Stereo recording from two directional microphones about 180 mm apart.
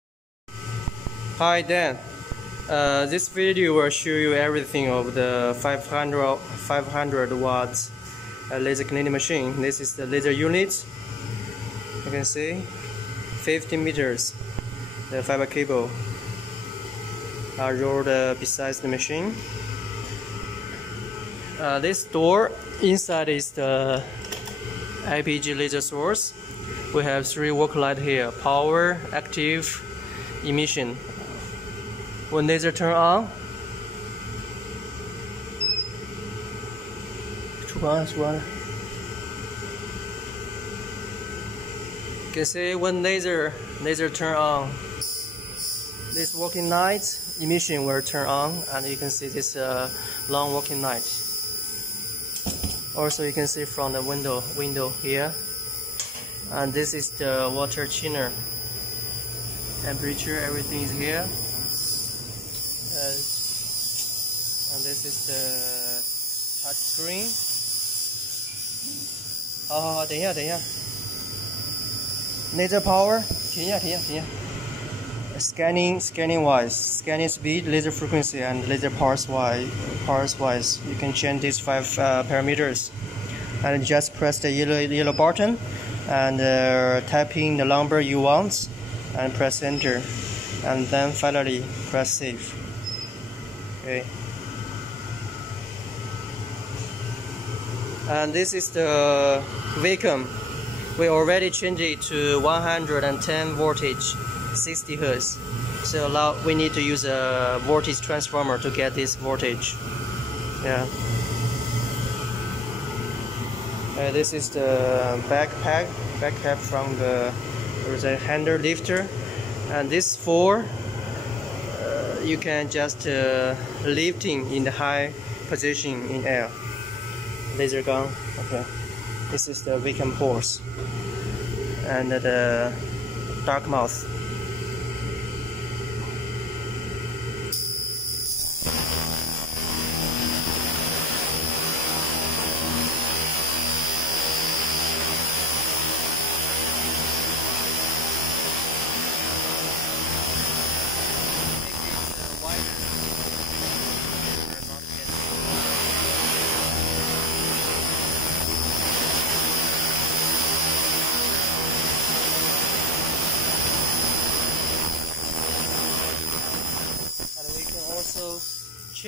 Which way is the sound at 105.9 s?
10° right (ahead or behind).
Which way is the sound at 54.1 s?
5° right (ahead or behind).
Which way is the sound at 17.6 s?
5° left (ahead or behind).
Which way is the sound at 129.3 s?
30° right (ahead or behind).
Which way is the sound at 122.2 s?
5° right (ahead or behind).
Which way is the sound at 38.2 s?
5° right (ahead or behind).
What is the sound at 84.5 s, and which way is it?
Speech, 10° right (ahead or behind).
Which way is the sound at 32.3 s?
10° right (ahead or behind).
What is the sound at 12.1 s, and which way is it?
Speech, centre (ahead or behind).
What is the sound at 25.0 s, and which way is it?
Speech, 5° right (ahead or behind).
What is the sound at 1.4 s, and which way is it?
Speech, 5° right (ahead or behind).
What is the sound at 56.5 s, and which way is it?
Speech, 15° right (ahead or behind).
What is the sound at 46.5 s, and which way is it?
Speech, 10° right (ahead or behind).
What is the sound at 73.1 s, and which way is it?
Speech, 5° right (ahead or behind).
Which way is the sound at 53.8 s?
10° left (ahead or behind).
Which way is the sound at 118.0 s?
Centre (ahead or behind).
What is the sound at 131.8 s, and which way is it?
Speech, 5° right (ahead or behind).